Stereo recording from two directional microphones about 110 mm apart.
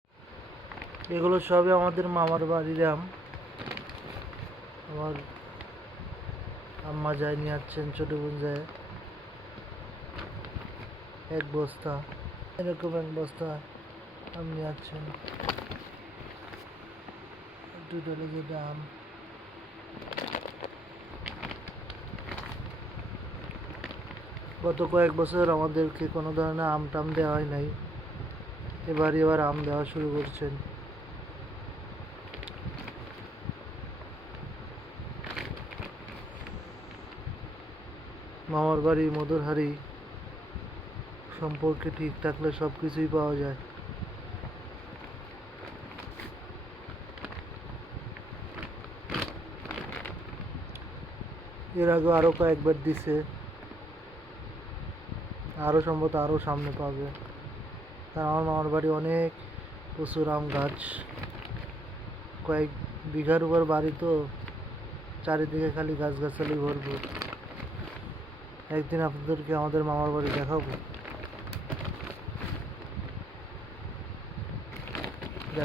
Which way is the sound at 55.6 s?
20° right (ahead or behind).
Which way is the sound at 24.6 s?
20° right (ahead or behind).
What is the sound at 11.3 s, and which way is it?
Speech, 15° right (ahead or behind).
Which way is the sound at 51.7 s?
20° right (ahead or behind).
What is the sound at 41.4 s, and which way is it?
Speech, 15° right (ahead or behind).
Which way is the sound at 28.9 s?
15° right (ahead or behind).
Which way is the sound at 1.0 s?
20° right (ahead or behind).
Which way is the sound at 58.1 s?
20° right (ahead or behind).